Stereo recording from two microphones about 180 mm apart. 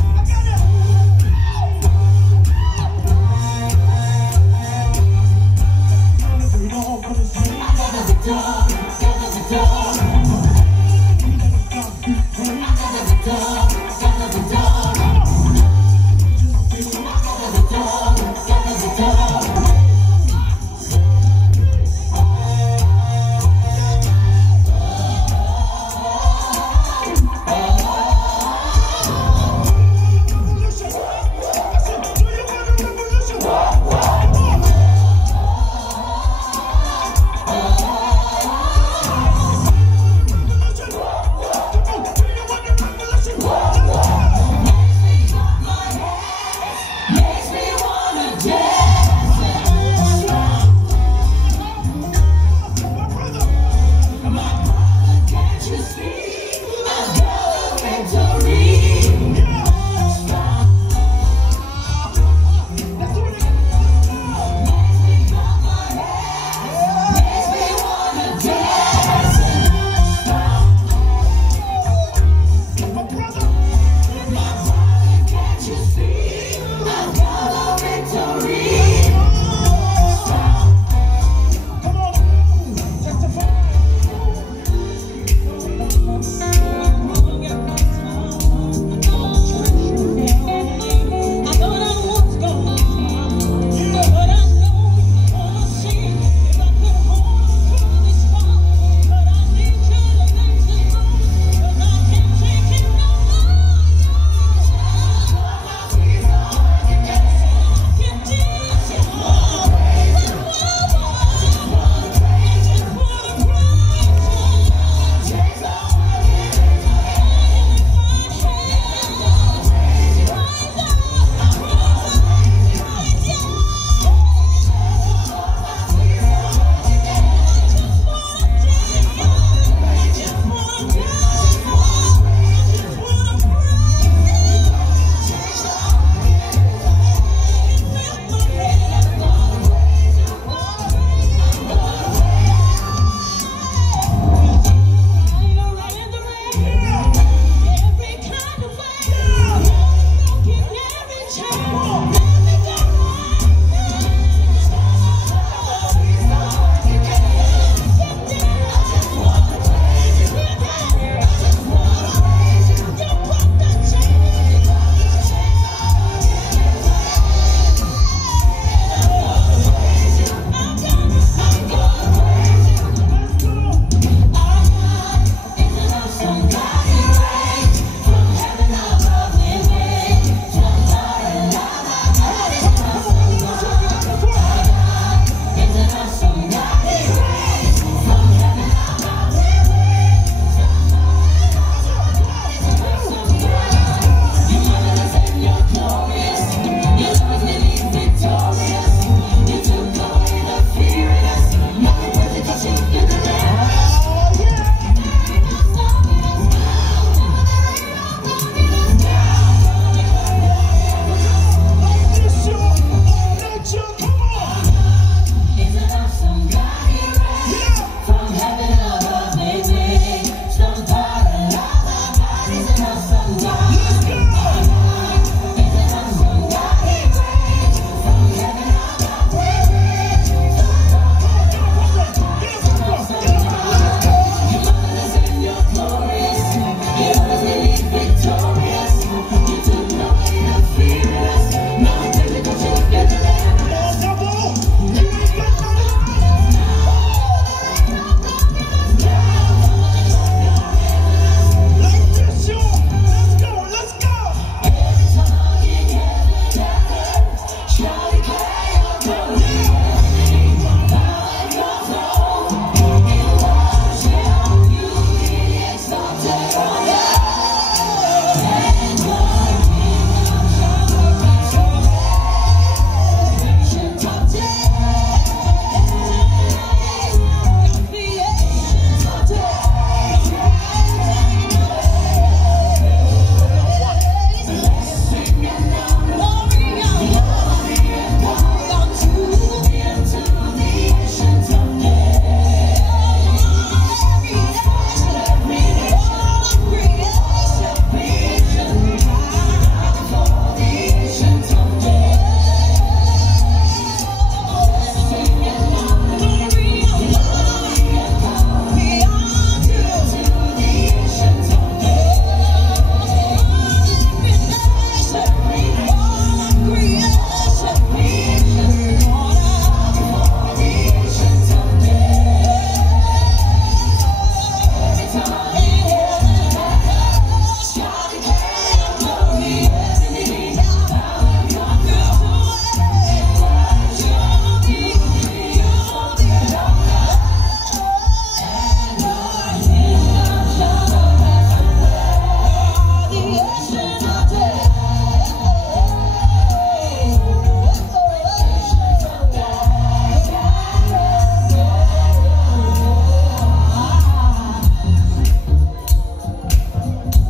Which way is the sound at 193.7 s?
40° left (ahead or behind).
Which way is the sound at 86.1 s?
45° left (ahead or behind).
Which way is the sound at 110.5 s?
40° left (ahead or behind).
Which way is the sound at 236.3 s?
40° left (ahead or behind).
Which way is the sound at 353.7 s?
40° left (ahead or behind).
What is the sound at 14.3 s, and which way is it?
Music, 45° left (ahead or behind).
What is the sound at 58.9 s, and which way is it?
Music, 40° left (ahead or behind).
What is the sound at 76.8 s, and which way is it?
Music, 40° left (ahead or behind).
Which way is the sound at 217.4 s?
90° left.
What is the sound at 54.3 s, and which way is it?
Music, 45° left (ahead or behind).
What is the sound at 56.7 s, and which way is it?
Music, 40° left (ahead or behind).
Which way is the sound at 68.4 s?
40° left (ahead or behind).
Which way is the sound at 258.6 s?
40° left (ahead or behind).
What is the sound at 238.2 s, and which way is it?
Music, 45° left (ahead or behind).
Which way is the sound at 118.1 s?
40° left (ahead or behind).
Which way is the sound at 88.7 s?
40° left (ahead or behind).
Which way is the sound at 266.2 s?
40° left (ahead or behind).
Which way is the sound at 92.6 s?
75° left (ahead or behind).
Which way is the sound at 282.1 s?
45° left (ahead or behind).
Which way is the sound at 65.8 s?
75° left (ahead or behind).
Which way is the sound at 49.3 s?
40° left (ahead or behind).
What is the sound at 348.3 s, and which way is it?
Music, 40° left (ahead or behind).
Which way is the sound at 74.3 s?
45° left (ahead or behind).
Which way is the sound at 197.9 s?
40° left (ahead or behind).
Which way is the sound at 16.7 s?
40° left (ahead or behind).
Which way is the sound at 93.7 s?
40° left (ahead or behind).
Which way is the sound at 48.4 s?
80° left.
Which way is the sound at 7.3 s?
40° left (ahead or behind).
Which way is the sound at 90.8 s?
40° left (ahead or behind).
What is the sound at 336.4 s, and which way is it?
Music, 40° left (ahead or behind).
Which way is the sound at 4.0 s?
45° left (ahead or behind).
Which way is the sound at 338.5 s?
40° left (ahead or behind).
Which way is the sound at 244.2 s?
90° left.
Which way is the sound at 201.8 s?
40° left (ahead or behind).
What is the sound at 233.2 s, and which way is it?
Music, 40° left (ahead or behind).